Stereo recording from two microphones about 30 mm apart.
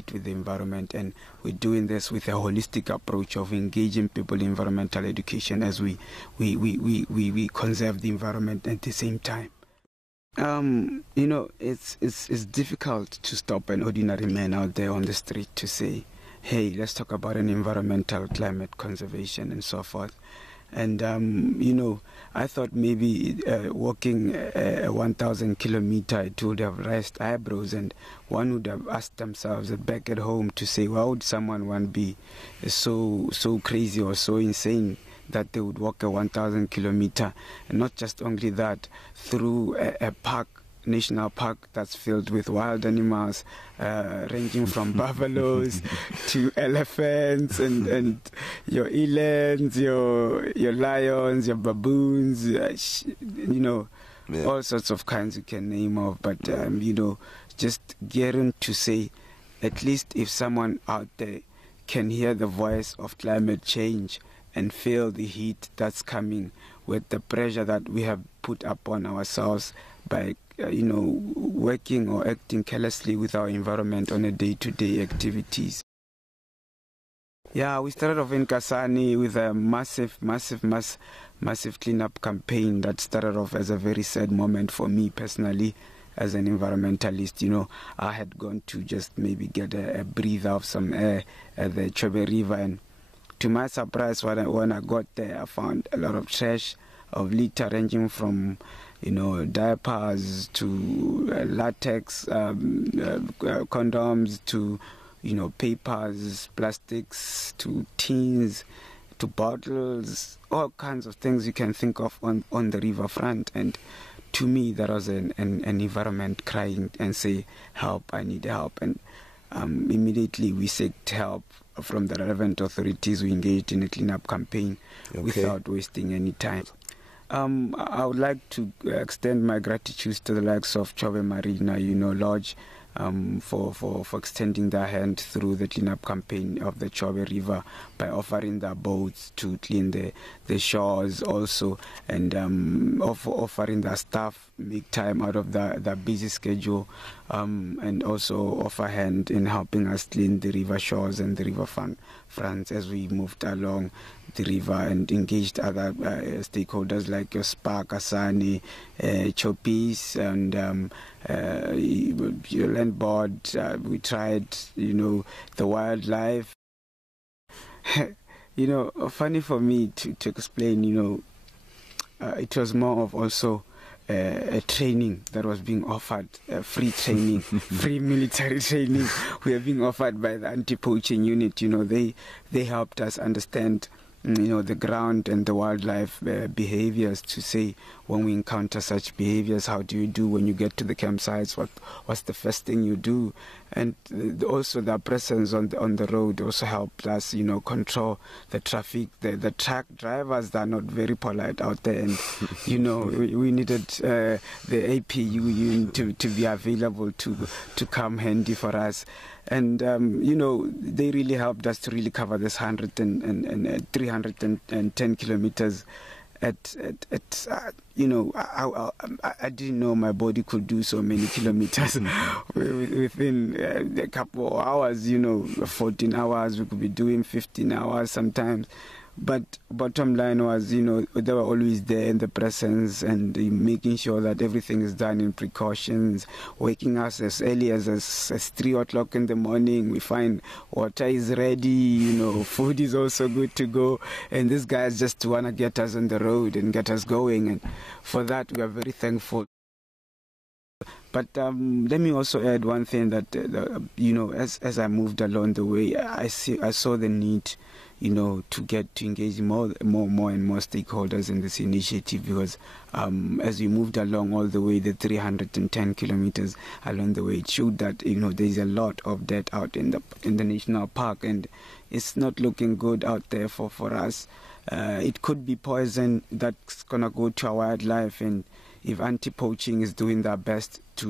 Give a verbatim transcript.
with the environment, and we're doing this with a holistic approach of engaging people in environmental education as we we, we, we, we, we conserve the environment at the same time. Um, you know, it's, it's, it's difficult to stop an ordinary man out there on the street to say, hey, let's talk about an environmental climate conservation and so forth. And, um, you know, I thought maybe uh, walking a one thousand kilometer, it would have raised eyebrows, and one would have asked themselves back at home to say, why would someone want to be so, so crazy or so insane that they would walk a one thousand kilometer? And not just only that, through a, a park, national park that's filled with wild animals, uh, ranging from buffaloes to elephants and, and your elands, your your lions, your baboons, uh, sh you know, yeah. all sorts of kinds you can name of. But, um, you know, just getting to say, at least if someone out there can hear the voice of climate change and feel the heat that's coming with the pressure that we have put upon ourselves by Uh, you know, working or acting carelessly with our environment on a day-to-day activities. Yeah, we started off in Kasane with a massive, massive, mass, massive cleanup campaign that started off as a very sad moment for me personally as an environmentalist. You know, I had gone to just maybe get a, a breathe of some air at the Chobe River, and to my surprise, when I, when I got there, I found a lot of trash, of litter ranging from, you know, diapers to uh, latex, um, uh, condoms to, you know, papers, plastics, to tins, to bottles, all kinds of things you can think of on, on the riverfront. And to me, that was an, an, an environment crying and say, help, I need help. And um, immediately we sought help from the relevant authorities. We engaged in a cleanup campaign okay. without wasting any time. Um, I would like to extend my gratitude to the likes of Chobe Marina, you know, Lodge, um, for, for, for extending their hand through the cleanup campaign of the Chobe River by offering their boats to clean the, the shores also, and um, off offering their staff make time out of their, their busy schedule, um, and also offer hand in helping us clean the river shores and the river fronts as we moved along the river and engaged other uh, stakeholders like your Spa, Kasane, uh, Chopis, and um, uh, your land board. Uh, we tried, you know, the wildlife. You know, funny for me to, to explain, you know, uh, it was more of also Uh, a training that was being offered, uh, free training, free military training. We are being offered by the anti-poaching unit. You know, they they helped us understand, you know, the ground and the wildlife uh, behaviors to say when we encounter such behaviors, how do you do when you get to the campsites? What what's the first thing you do? And also their presence on the on the road also helped us, you know, control the traffic. The the truck drivers, they're not very polite out there, and you know we, we needed uh, the A P U unit to to be available to to come handy for us. And um, you know, they really helped us to really cover this hundred and, and, and uh, three hundred ten kilometers. At, at, at uh, you know, I, I, I didn't know my body could do so many kilometers within uh, a couple of hours. You know, fourteen hours. We could be doing fifteen hours sometimes. But bottom line was, you know, they were always there in the presence and uh, making sure that everything is done in precautions, waking us as early as, as, as three o'clock in the morning. We find water is ready, you know, food is also good to go. And these guys just want to get us on the road and get us going. And for that, we are very thankful. But um, let me also add one thing that, uh, you know, as, as I moved along the way, I, see, I saw the need, you know, to get to engage more, more, more and more stakeholders in this initiative, because um, as we moved along all the way, the three hundred ten kilometers along the way, it showed that, you know, there's a lot of that out in the in the national park, and it's not looking good out there for for us. Uh, it could be poison that's gonna go to our wildlife, and if anti-poaching is doing their best to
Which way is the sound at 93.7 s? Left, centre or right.
Centre.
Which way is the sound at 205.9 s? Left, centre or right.
Centre.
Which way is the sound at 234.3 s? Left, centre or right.
Centre.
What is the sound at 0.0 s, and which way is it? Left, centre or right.
Speech, centre.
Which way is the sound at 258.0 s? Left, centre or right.
Centre.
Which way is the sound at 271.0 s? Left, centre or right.
Centre.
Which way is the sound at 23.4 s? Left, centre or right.
Centre.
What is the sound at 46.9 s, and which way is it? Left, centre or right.
Speech, centre.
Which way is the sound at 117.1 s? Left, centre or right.
Centre.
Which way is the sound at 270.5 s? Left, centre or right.
Centre.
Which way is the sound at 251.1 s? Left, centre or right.
Centre.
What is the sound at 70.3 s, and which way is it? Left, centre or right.
Speech, centre.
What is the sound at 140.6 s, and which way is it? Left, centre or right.
Speech, centre.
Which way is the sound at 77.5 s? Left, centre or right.
Centre.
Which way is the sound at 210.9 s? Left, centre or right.
Centre.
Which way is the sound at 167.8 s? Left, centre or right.
Centre.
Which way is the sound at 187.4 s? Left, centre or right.
Centre.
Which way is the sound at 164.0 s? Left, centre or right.
Centre.